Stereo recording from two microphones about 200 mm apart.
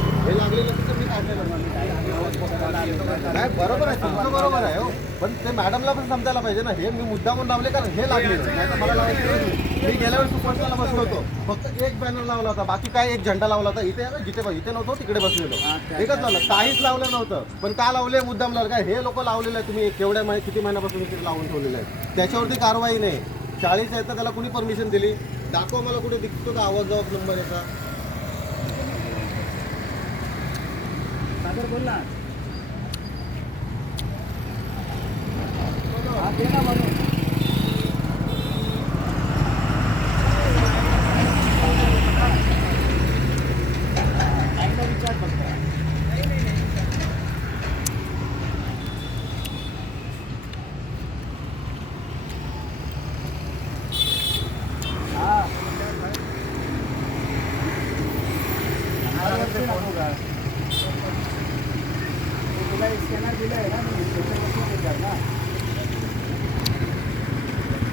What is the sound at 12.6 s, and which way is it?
Speech, centre (ahead or behind).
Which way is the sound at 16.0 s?
5° left (ahead or behind).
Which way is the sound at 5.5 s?
10° left (ahead or behind).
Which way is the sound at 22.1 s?
20° left (ahead or behind).